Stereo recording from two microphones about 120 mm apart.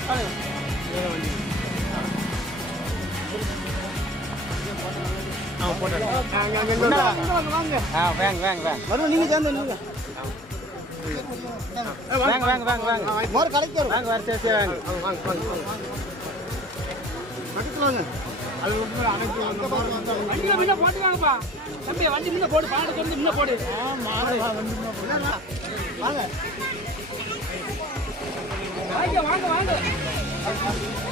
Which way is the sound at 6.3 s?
30° right (ahead or behind).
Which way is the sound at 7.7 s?
25° right (ahead or behind).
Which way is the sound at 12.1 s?
25° right (ahead or behind).